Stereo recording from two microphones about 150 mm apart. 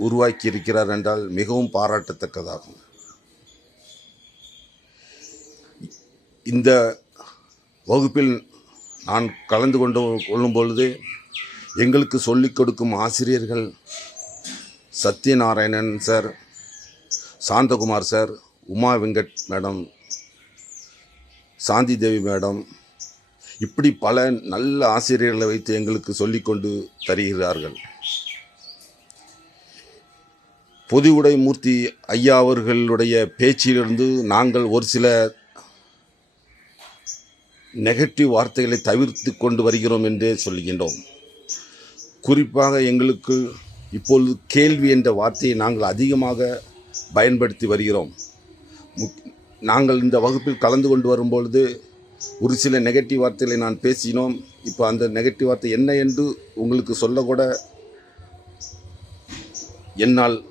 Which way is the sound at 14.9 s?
25° left (ahead or behind).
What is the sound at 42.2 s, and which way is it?
Speech, 20° left (ahead or behind).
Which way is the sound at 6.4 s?
25° left (ahead or behind).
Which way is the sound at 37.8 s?
25° left (ahead or behind).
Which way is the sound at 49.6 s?
25° left (ahead or behind).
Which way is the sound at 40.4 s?
25° left (ahead or behind).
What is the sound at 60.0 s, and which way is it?
Speech, 25° left (ahead or behind).